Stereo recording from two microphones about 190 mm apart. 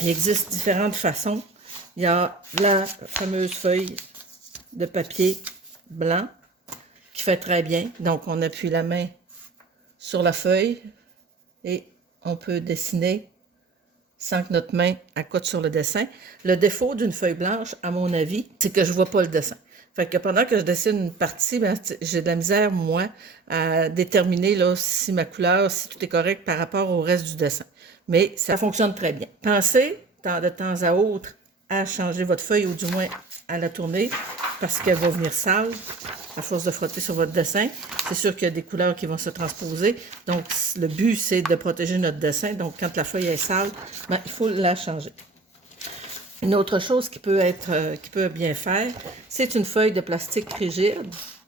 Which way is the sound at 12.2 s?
60° right (ahead or behind).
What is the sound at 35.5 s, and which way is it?
Speech, 40° right (ahead or behind).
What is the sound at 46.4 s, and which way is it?
Speech, 30° right (ahead or behind).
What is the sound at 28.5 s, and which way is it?
Speech, 40° right (ahead or behind).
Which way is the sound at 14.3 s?
60° right (ahead or behind).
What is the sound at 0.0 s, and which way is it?
Speech, 40° right (ahead or behind).